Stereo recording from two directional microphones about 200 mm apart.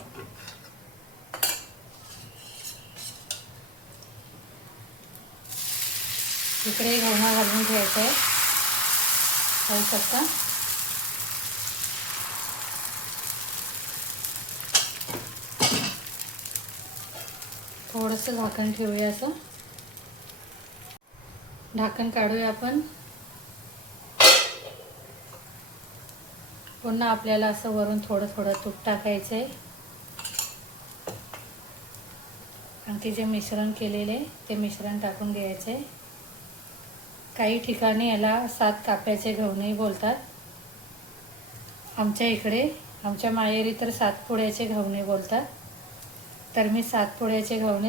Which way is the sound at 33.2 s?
35° right (ahead or behind).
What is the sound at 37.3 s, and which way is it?
A woman's voice, 35° right (ahead or behind).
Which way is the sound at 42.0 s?
35° right (ahead or behind).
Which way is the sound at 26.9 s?
30° right (ahead or behind).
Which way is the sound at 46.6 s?
35° right (ahead or behind).